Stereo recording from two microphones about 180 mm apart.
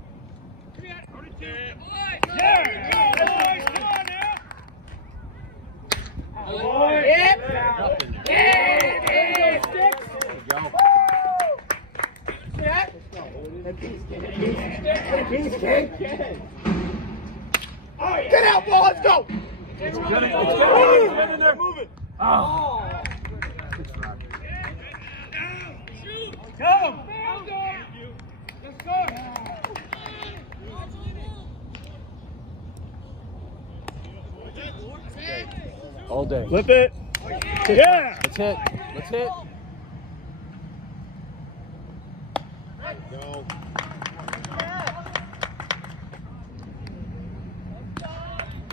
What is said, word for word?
Get out, ball, let's go! It's good, it's good, it's in there, move it! Oh! Go! Let's go! All day. Flip it! Yeah! Let's hit, let's hit. Go.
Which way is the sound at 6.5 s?
50° left (ahead or behind).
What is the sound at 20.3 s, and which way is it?
A man's voice, 35° left (ahead or behind).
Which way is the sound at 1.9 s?
50° left (ahead or behind).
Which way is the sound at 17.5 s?
50° left (ahead or behind).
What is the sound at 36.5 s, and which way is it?
Chop, 50° left (ahead or behind).